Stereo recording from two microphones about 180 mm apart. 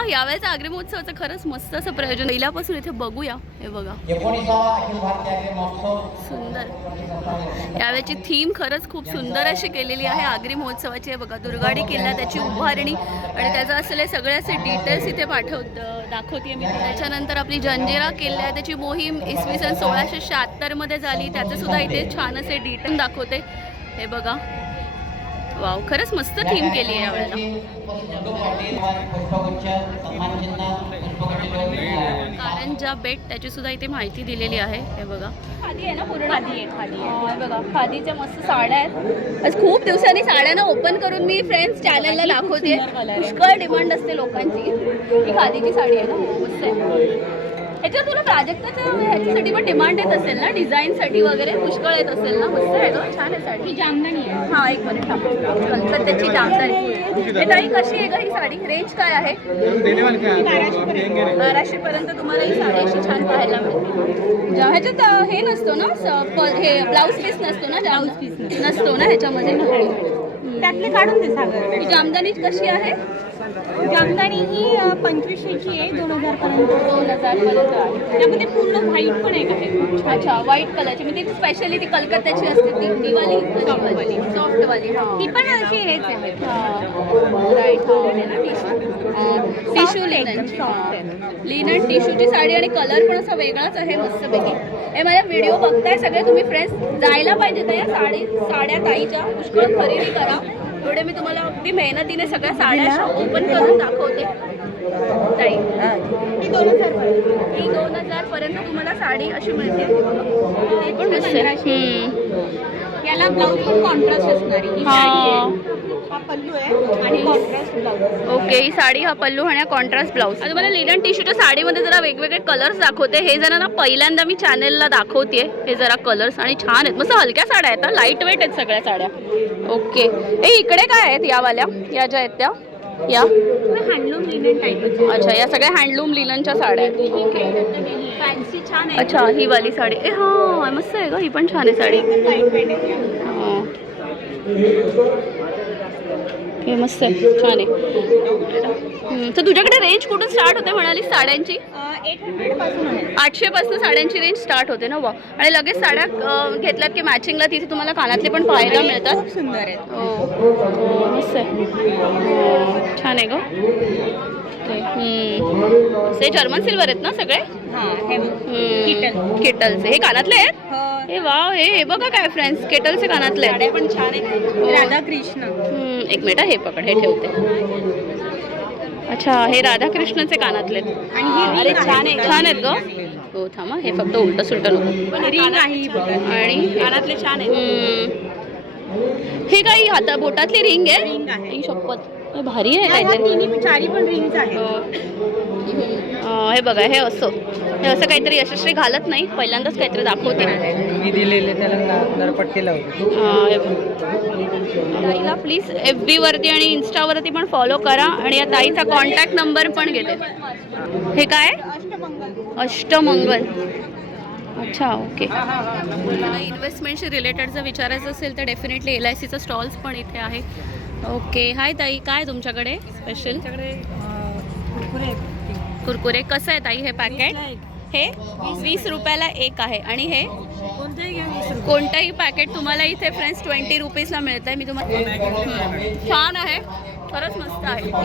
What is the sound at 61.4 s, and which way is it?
A woman's voice, 20° right (ahead or behind).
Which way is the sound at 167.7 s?
50° right (ahead or behind).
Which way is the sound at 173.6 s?
50° right (ahead or behind).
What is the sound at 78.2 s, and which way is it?
A woman's voice, 35° left (ahead or behind).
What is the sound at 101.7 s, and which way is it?
A woman's voice, 35° right (ahead or behind).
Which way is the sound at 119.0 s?
15° right (ahead or behind).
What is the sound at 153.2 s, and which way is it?
A woman's voice, 30° right (ahead or behind).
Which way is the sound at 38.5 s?
35° right (ahead or behind).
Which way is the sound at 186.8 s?
40° right (ahead or behind).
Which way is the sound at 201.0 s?
35° left (ahead or behind).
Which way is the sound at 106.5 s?
25° left (ahead or behind).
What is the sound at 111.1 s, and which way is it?
A woman's voice, 20° right (ahead or behind).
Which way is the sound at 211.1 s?
10° right (ahead or behind).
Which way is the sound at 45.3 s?
30° right (ahead or behind).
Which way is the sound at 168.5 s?
15° right (ahead or behind).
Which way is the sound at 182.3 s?
15° right (ahead or behind).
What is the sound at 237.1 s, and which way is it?
A woman's voice, 10° right (ahead or behind).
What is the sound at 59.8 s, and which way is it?
Speech, 90° right.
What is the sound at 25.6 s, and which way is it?
A woman's voice, 5° right (ahead or behind).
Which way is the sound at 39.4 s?
45° right (ahead or behind).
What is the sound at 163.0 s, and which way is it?
A woman's voice, 15° right (ahead or behind).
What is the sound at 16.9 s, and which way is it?
A woman's voice, centre (ahead or behind).